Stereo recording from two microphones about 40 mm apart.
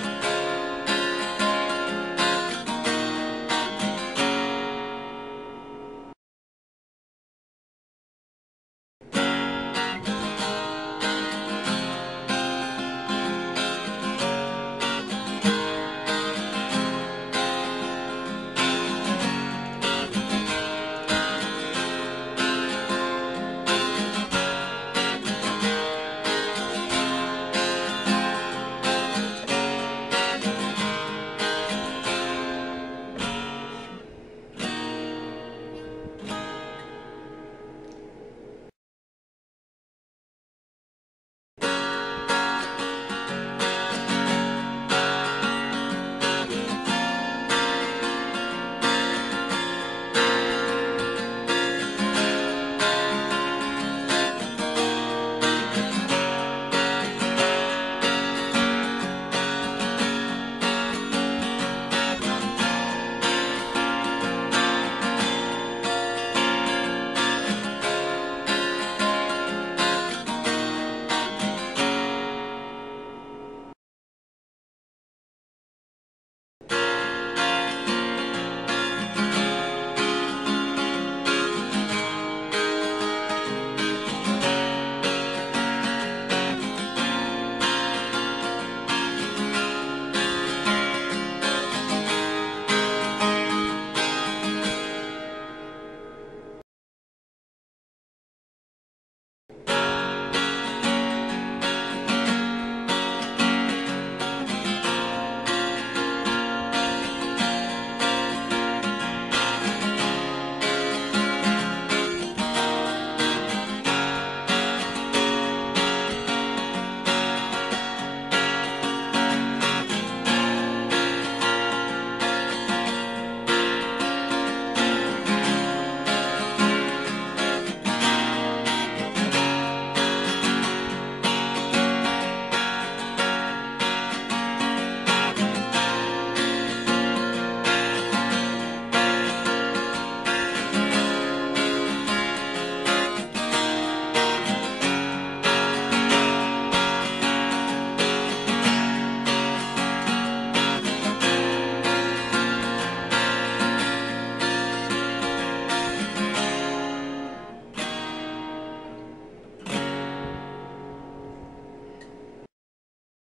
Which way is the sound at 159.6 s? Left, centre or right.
Centre.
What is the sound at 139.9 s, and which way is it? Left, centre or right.
Music, centre.